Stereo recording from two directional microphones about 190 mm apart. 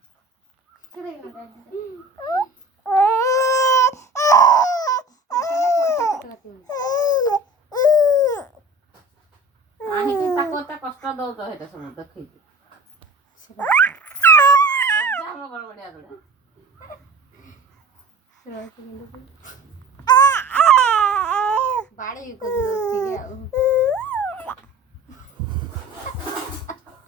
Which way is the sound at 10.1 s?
5° left (ahead or behind).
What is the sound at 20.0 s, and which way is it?
Baby cry, 20° left (ahead or behind).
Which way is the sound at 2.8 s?
10° left (ahead or behind).